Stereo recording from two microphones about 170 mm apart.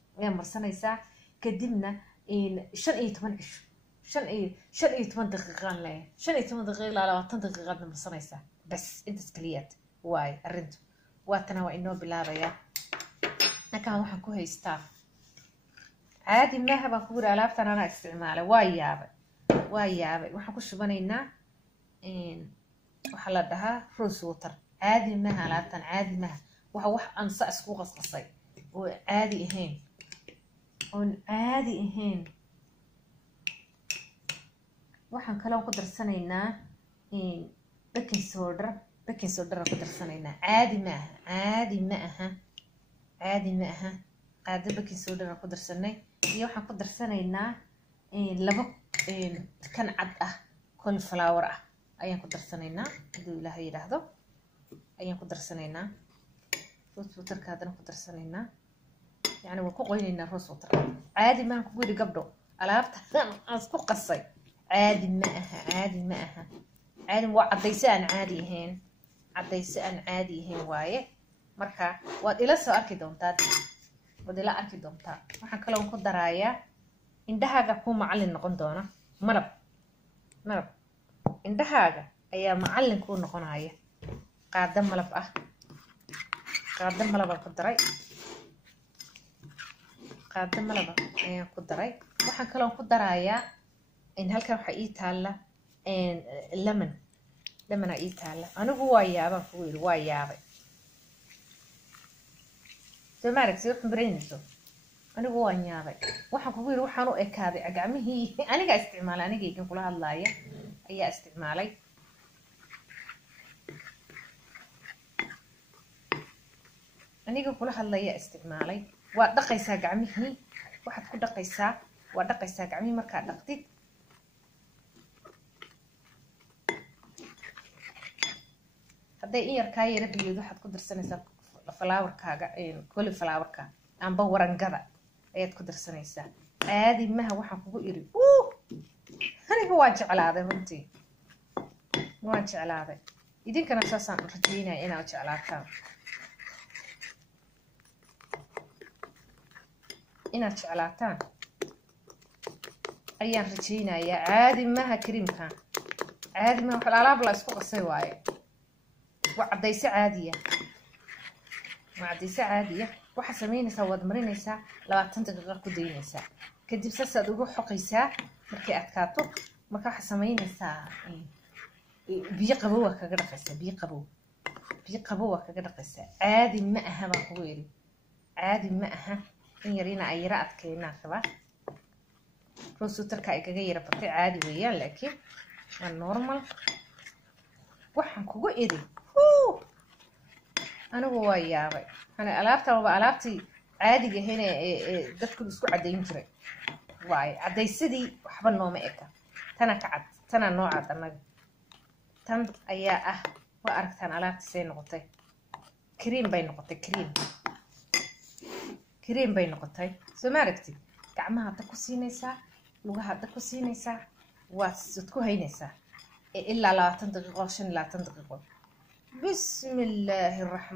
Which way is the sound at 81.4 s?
10° left (ahead or behind).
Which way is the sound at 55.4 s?
Centre (ahead or behind).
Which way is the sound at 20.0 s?
5° left (ahead or behind).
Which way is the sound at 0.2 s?
25° left (ahead or behind).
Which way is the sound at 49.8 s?
5° right (ahead or behind).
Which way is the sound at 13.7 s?
5° right (ahead or behind).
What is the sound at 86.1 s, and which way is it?
Cutlery, 5° right (ahead or behind).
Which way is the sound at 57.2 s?
Centre (ahead or behind).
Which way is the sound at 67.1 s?
5° left (ahead or behind).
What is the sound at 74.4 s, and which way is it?
A woman's voice, 5° right (ahead or behind).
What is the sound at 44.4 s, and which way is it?
Speech, centre (ahead or behind).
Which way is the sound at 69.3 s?
Centre (ahead or behind).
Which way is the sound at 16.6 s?
10° left (ahead or behind).